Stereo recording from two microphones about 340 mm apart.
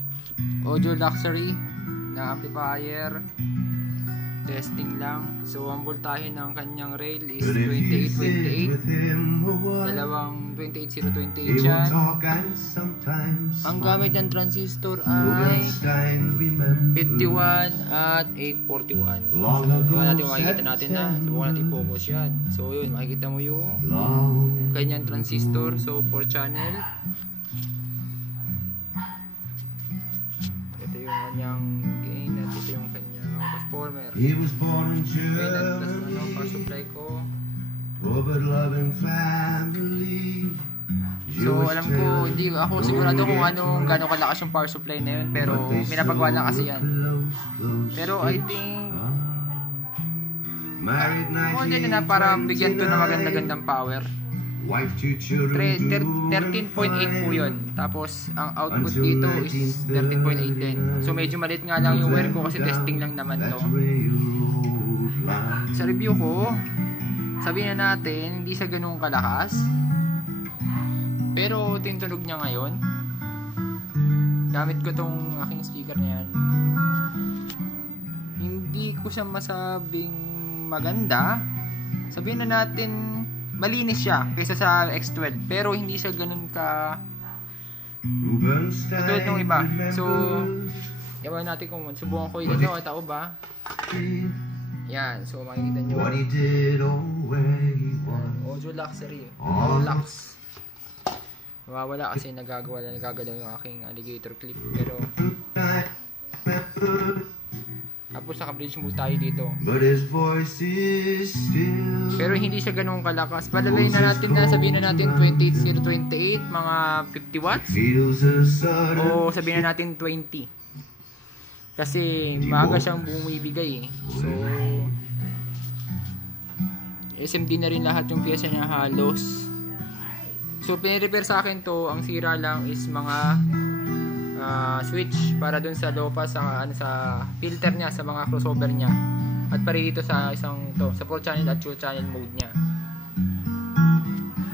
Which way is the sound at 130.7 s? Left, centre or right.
Centre.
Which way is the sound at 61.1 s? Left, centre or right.
Centre.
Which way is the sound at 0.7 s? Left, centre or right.
Centre.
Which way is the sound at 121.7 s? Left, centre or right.
Centre.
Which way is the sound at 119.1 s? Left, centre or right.
Centre.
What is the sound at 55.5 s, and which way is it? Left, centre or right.
Speech, centre.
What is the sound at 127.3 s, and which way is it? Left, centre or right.
Speech, centre.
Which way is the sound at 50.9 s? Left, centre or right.
Left.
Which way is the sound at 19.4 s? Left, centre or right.
Left.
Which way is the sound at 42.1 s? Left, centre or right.
Centre.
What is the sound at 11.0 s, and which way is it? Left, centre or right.
Speech, left.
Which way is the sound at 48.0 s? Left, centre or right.
Centre.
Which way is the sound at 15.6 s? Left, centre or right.
Left.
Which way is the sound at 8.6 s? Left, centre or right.
Left.